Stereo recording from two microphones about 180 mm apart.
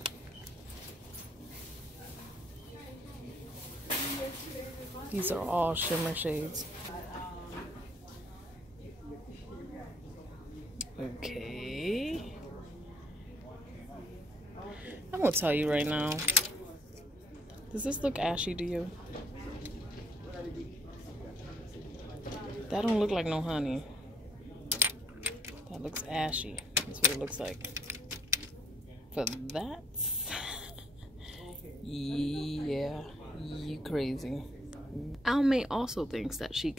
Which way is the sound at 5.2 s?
10° right (ahead or behind).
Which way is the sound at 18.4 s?
5° right (ahead or behind).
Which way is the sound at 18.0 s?
5° right (ahead or behind).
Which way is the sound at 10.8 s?
Centre (ahead or behind).